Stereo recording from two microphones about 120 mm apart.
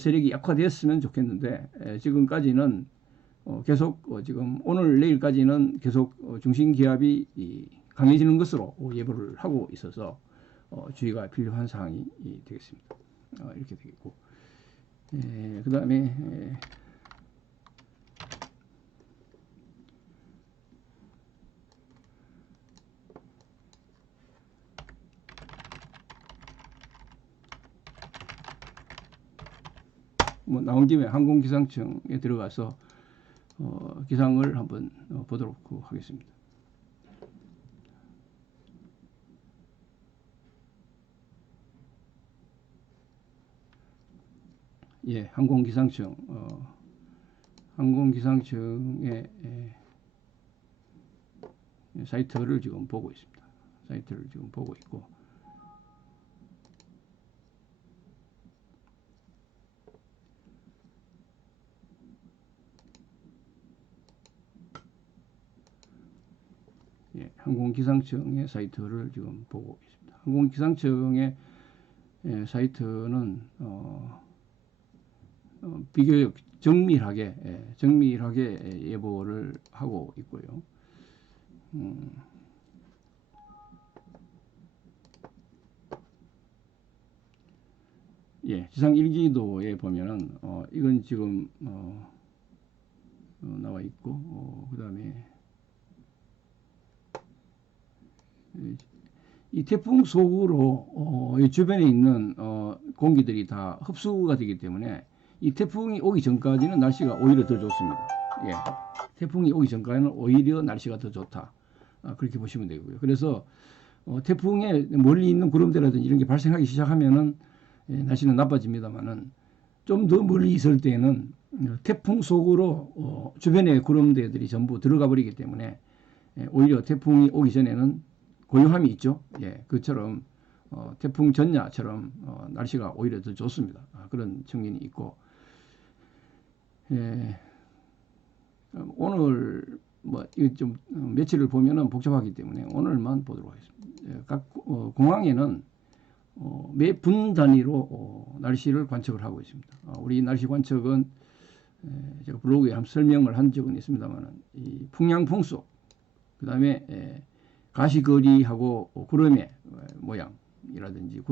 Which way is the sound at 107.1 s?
25° left (ahead or behind).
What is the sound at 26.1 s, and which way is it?
Typing, 30° right (ahead or behind).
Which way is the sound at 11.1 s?
10° left (ahead or behind).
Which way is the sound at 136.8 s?
5° left (ahead or behind).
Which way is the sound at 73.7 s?
20° left (ahead or behind).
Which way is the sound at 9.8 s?
15° left (ahead or behind).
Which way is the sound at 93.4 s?
15° left (ahead or behind).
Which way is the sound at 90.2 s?
15° left (ahead or behind).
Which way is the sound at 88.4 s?
5° left (ahead or behind).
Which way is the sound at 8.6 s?
15° left (ahead or behind).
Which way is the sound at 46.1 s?
15° left (ahead or behind).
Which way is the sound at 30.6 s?
5° left (ahead or behind).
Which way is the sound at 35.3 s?
5° left (ahead or behind).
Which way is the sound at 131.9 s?
10° left (ahead or behind).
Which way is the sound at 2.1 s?
20° left (ahead or behind).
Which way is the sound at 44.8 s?
5° left (ahead or behind).